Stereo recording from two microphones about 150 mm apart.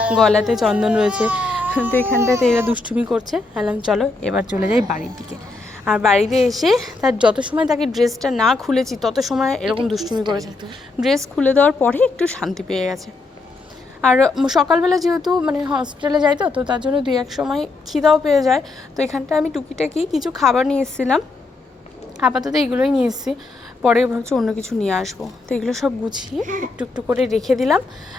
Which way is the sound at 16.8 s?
5° right (ahead or behind).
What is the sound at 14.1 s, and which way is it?
A woman's voice, centre (ahead or behind).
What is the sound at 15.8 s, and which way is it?
A woman's voice, 30° right (ahead or behind).